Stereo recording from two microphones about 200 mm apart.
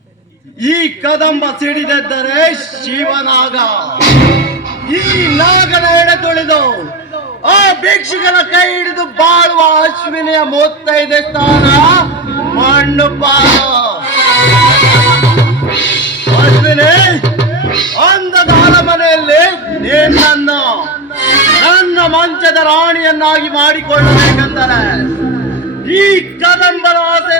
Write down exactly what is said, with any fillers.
ಈ ಕದಂಬ ಸಿಡಿದೆದ್ದರೆ ಶಿವನಾಗ, ಈ ನಾಗನ ಎಡೆ ತೊಳೆದು ಆ ಭಿಕ್ಷುಕನ ಕೈ ಹಿಡಿದು ಬಾಳುವ ಅಶ್ವಿನಿಯ ಮೂವತ್ತೈದು ಸ್ಥಾನ ಮಣ್ಣು ಪಾಲು. ಅಶ್ವಿನಿ, ಅಂದದ ಅರಮನೆಯಲ್ಲಿ ನಿನ್ನನ್ನು ನನ್ನ ಮಂಚದ ರಾಣಿಯನ್ನಾಗಿ ಮಾಡಿಕೊಳ್ಳಬೇಕೆಂದರೆ ಈ ಕದಂಬನ ಆಸೆ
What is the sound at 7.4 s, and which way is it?
A man's voice, 65° left (ahead or behind).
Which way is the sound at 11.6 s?
65° left (ahead or behind).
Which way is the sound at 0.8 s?
65° left (ahead or behind).